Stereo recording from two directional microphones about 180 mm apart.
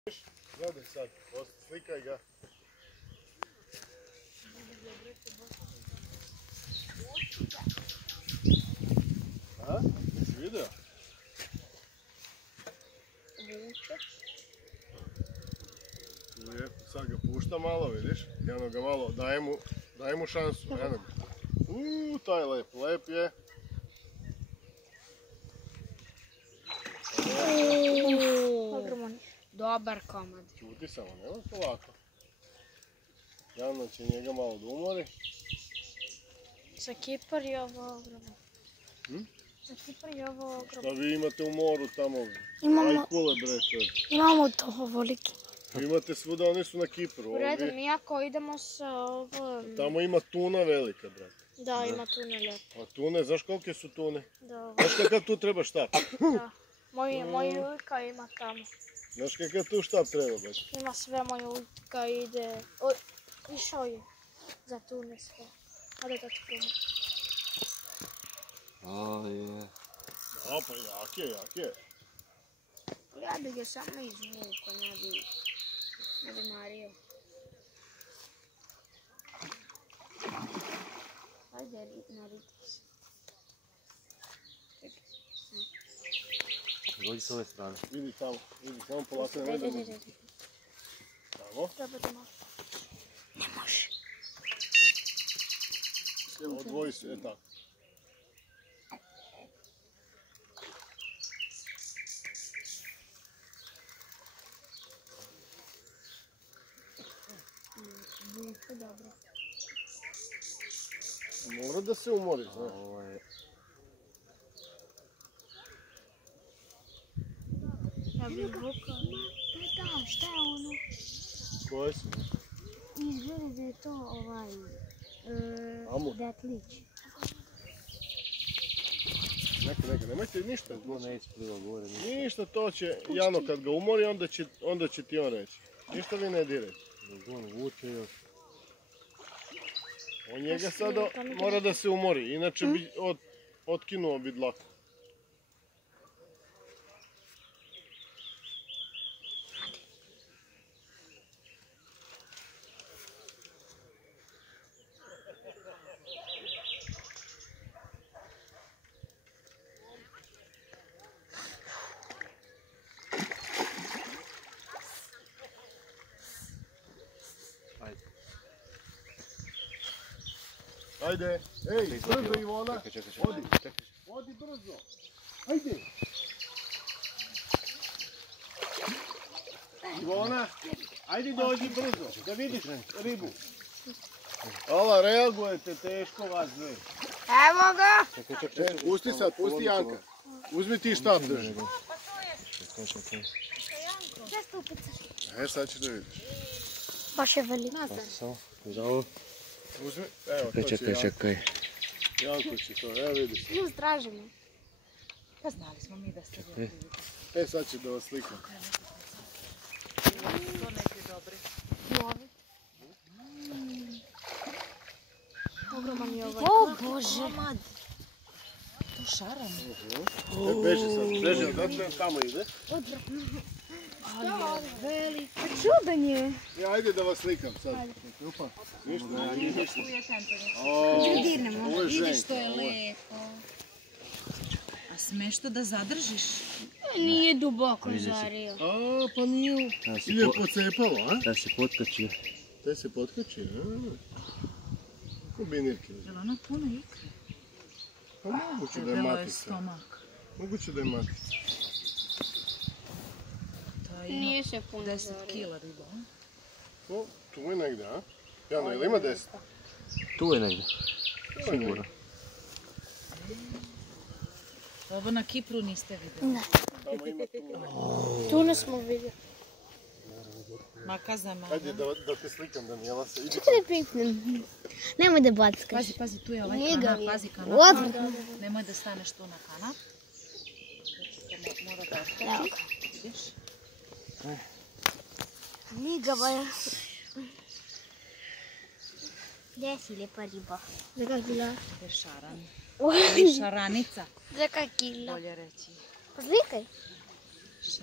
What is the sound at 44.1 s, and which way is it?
Speech, 20° right (ahead or behind).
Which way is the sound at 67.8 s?
10° right (ahead or behind).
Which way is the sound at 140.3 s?
5° right (ahead or behind).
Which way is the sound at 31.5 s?
30° left (ahead or behind).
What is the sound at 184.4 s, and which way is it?
Speech, 5° right (ahead or behind).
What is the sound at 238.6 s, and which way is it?
Speech, 55° right (ahead or behind).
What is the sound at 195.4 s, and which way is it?
Speech, centre (ahead or behind).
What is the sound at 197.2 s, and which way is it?
Snake, 10° right (ahead or behind).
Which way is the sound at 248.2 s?
40° right (ahead or behind).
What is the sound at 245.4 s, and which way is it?
Speech, 55° right (ahead or behind).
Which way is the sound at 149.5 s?
10° right (ahead or behind).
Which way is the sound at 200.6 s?
55° right (ahead or behind).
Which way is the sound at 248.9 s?
50° right (ahead or behind).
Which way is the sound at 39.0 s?
60° left (ahead or behind).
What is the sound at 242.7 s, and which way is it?
Speech, 55° right (ahead or behind).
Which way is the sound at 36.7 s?
Centre (ahead or behind).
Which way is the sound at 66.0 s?
Centre (ahead or behind).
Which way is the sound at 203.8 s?
20° right (ahead or behind).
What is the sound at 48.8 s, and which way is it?
Speech, 5° right (ahead or behind).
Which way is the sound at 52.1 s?
10° left (ahead or behind).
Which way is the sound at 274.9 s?
60° right (ahead or behind).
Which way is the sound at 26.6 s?
Centre (ahead or behind).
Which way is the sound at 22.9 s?
Centre (ahead or behind).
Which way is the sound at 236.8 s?
35° right (ahead or behind).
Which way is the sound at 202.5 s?
15° left (ahead or behind).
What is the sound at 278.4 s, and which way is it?
Speech, 55° right (ahead or behind).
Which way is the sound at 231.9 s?
45° right (ahead or behind).